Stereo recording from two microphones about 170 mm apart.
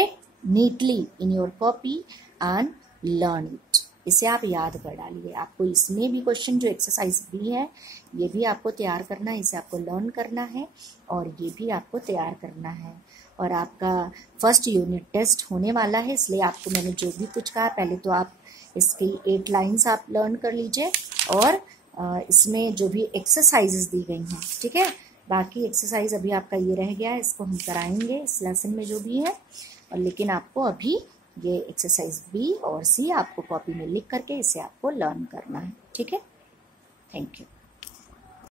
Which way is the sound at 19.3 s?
20° right (ahead or behind).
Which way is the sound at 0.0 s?
20° right (ahead or behind).